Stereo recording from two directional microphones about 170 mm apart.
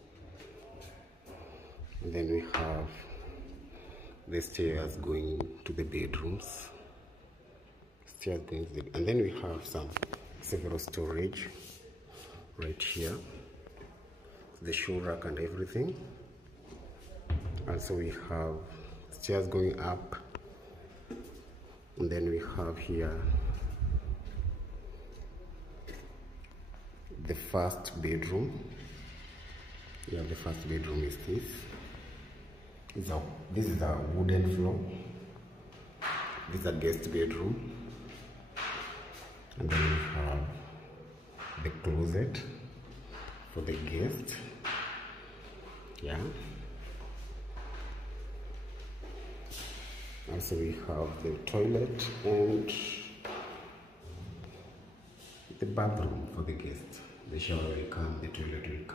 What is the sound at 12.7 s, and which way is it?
Speech, 10° right (ahead or behind).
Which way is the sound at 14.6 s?
10° right (ahead or behind).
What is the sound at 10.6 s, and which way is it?
Speech, 15° right (ahead or behind).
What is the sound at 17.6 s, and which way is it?
Speech, 15° right (ahead or behind).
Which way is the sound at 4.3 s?
15° right (ahead or behind).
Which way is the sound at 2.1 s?
15° right (ahead or behind).